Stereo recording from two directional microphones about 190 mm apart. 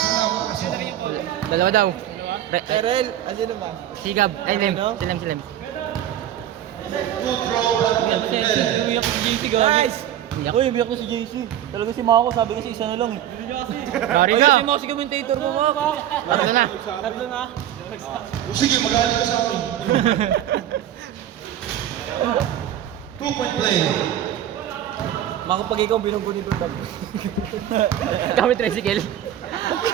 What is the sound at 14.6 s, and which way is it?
Speech, 30° right (ahead or behind).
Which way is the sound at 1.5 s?
45° right (ahead or behind).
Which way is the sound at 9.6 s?
30° right (ahead or behind).